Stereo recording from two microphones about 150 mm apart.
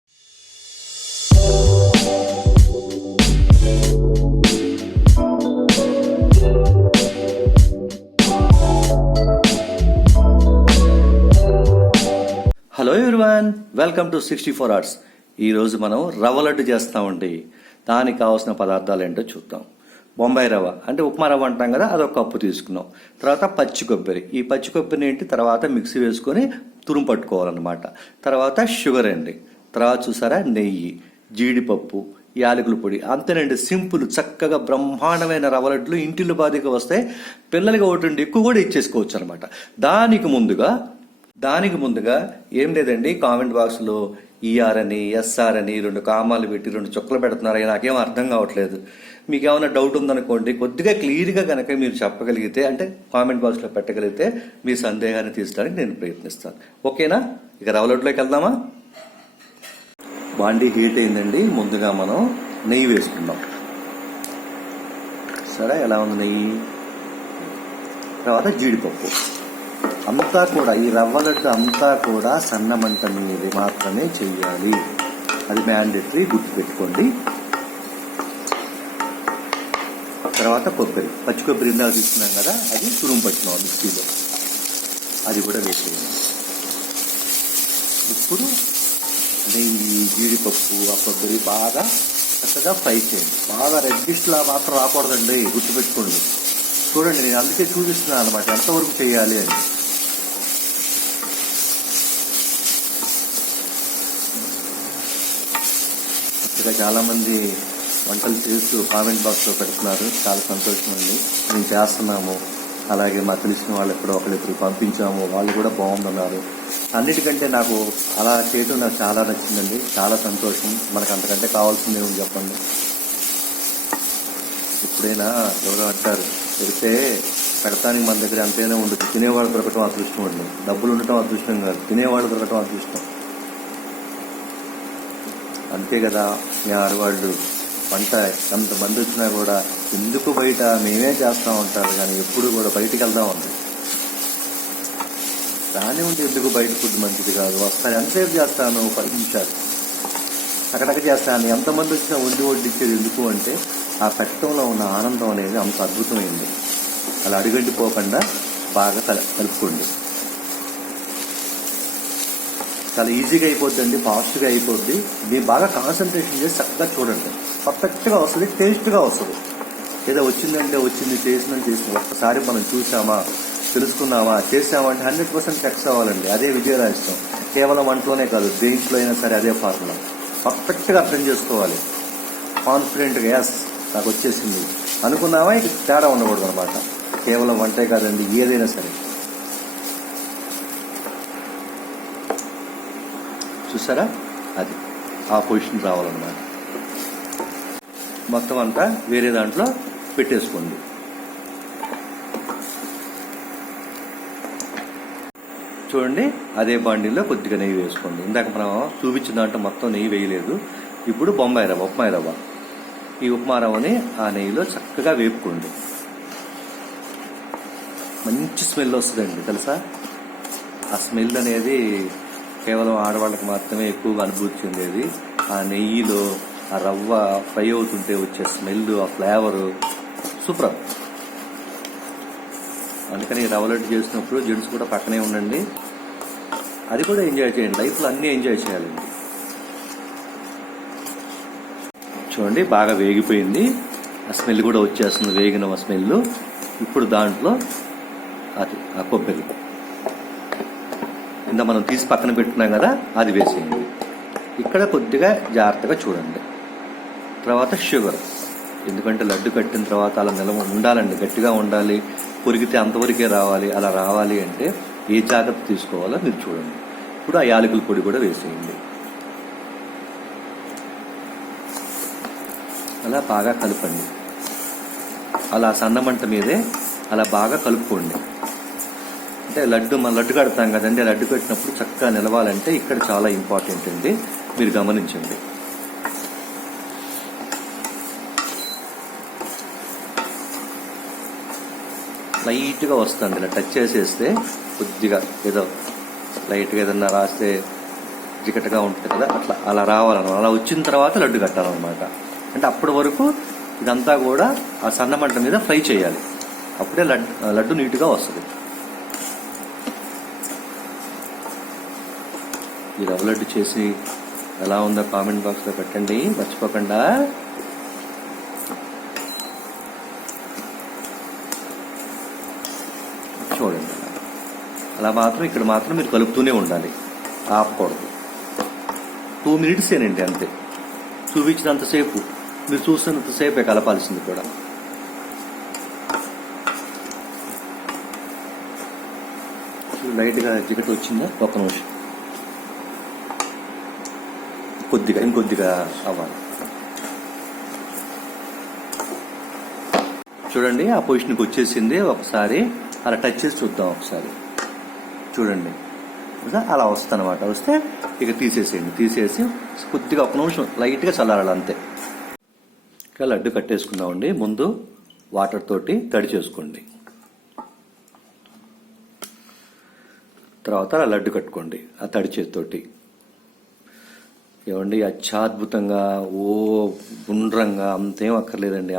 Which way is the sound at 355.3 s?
20° right (ahead or behind).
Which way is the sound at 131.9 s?
20° right (ahead or behind).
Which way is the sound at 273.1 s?
10° right (ahead or behind).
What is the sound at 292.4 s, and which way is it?
Speech, 5° right (ahead or behind).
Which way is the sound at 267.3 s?
10° right (ahead or behind).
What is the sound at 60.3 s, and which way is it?
A man's voice, 15° right (ahead or behind).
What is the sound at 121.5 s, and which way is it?
Stir, 25° right (ahead or behind).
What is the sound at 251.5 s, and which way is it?
A man's voice, 5° right (ahead or behind).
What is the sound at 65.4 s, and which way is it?
A man's voice, 25° right (ahead or behind).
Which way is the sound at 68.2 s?
20° right (ahead or behind).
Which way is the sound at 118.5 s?
25° right (ahead or behind).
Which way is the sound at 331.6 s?
10° right (ahead or behind).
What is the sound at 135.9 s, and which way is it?
Stir, 20° right (ahead or behind).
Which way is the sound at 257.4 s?
5° right (ahead or behind).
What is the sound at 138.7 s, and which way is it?
Speech, 15° right (ahead or behind).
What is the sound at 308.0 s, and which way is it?
A man's voice, 10° right (ahead or behind).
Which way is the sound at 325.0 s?
5° right (ahead or behind).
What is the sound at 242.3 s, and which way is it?
Speech, 5° right (ahead or behind).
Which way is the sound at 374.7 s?
5° right (ahead or behind).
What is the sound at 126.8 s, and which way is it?
Stir, 25° right (ahead or behind).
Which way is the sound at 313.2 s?
10° right (ahead or behind).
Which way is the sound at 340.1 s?
20° right (ahead or behind).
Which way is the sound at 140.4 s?
20° right (ahead or behind).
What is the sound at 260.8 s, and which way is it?
A man's voice, 5° right (ahead or behind).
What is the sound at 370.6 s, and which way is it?
Speech, 10° right (ahead or behind).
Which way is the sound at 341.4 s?
40° right (ahead or behind).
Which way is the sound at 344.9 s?
15° right (ahead or behind).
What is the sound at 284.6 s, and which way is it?
Speech, 10° right (ahead or behind).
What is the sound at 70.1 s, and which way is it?
A man's voice, 20° right (ahead or behind).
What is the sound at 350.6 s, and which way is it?
Speech, 5° right (ahead or behind).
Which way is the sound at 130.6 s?
20° right (ahead or behind).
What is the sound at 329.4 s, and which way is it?
A man's voice, 10° right (ahead or behind).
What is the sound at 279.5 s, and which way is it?
A man's voice, 5° right (ahead or behind).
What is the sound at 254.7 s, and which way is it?
Speech, 5° right (ahead or behind).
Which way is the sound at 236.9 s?
15° right (ahead or behind).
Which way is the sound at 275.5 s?
10° right (ahead or behind).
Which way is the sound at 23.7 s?
Centre (ahead or behind).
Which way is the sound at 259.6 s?
5° right (ahead or behind).